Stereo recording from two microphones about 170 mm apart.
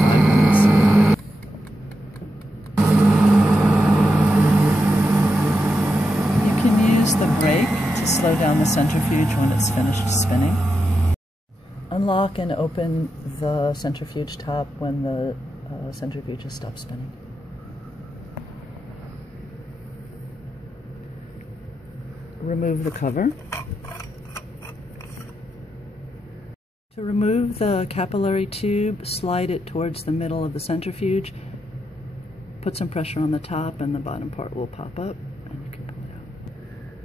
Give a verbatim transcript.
You can use the brake to slow down the centrifuge when it's finished spinning. Unlock and open the centrifuge top when the uh, centrifuge has stopped spinning. Remove the cover. To remove the capillary tube, slide it towards the middle of the centrifuge. Put some pressure on the top and the bottom part will pop up.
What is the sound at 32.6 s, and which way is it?
Speech, 40° left (ahead or behind).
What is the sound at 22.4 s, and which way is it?
Speech, 50° left (ahead or behind).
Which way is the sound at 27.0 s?
35° left (ahead or behind).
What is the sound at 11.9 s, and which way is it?
A woman's voice, 30° left (ahead or behind).